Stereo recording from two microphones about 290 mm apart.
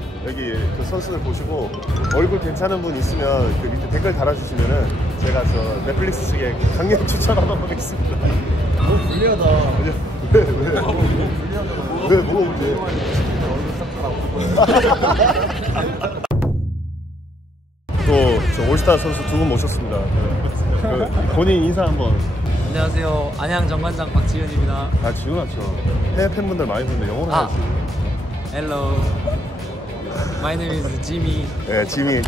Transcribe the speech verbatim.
여기 그 선수들 보시고 얼굴 괜찮은 분 있으면 그 밑에 댓글 달아주시면은 제가 저 넷플릭스 측에 강력 추천하도록 하겠습니다. 너무 불리하다. 왜? 왜? 왜? 너무 불리하다. 왜? 뭐가 문제? 또 저 올스타 선수 두 분 모셨습니다. 그 본인 인사 한번. 안녕하세요. 안양 정관장 박지윤입니다. 아 지윤 맞죠? 해외 팬분들 많이 보는데 영어로 해야지. 아, Hello. My name is Jimmy. 네, 지미.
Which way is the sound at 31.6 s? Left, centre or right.
Centre.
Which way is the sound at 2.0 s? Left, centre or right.
Centre.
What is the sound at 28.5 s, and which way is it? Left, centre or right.
Speech, centre.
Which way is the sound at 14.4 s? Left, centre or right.
Left.